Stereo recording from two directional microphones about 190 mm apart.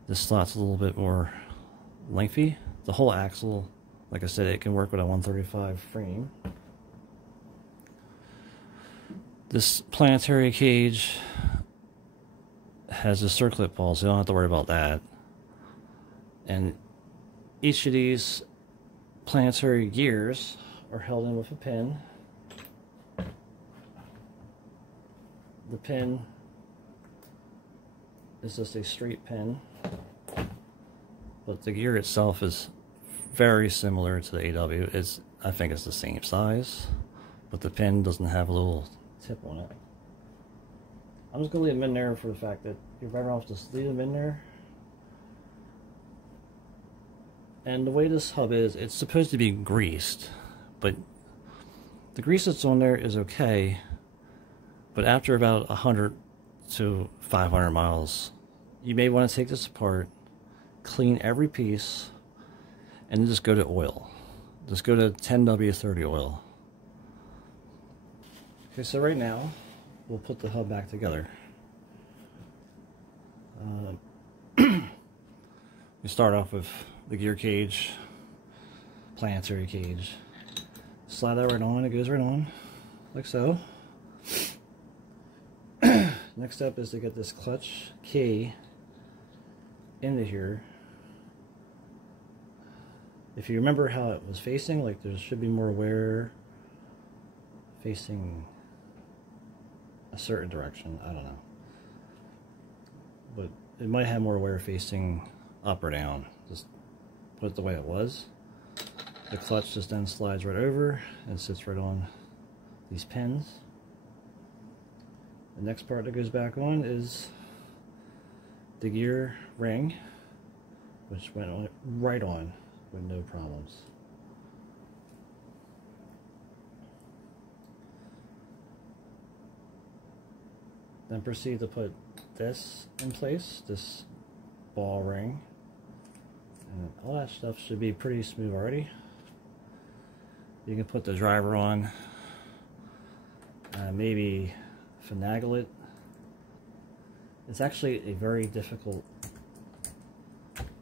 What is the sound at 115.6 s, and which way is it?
Speech, 50° right (ahead or behind).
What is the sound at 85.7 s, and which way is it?
Throat clearing, 50° right (ahead or behind).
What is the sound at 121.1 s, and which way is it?
Speech, 50° right (ahead or behind).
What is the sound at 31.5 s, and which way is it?
Speech, 55° right (ahead or behind).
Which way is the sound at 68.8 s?
55° right (ahead or behind).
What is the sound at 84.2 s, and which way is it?
Sneeze, 50° right (ahead or behind).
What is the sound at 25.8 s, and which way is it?
Speech, 50° right (ahead or behind).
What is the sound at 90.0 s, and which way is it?
Speech, 50° right (ahead or behind).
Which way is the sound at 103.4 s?
55° right (ahead or behind).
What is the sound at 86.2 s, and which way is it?
Speech, 50° right (ahead or behind).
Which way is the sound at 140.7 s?
55° right (ahead or behind).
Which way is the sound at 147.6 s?
50° right (ahead or behind).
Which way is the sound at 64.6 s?
60° right (ahead or behind).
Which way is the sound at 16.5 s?
65° right (ahead or behind).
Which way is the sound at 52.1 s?
60° right (ahead or behind).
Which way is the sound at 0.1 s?
50° right (ahead or behind).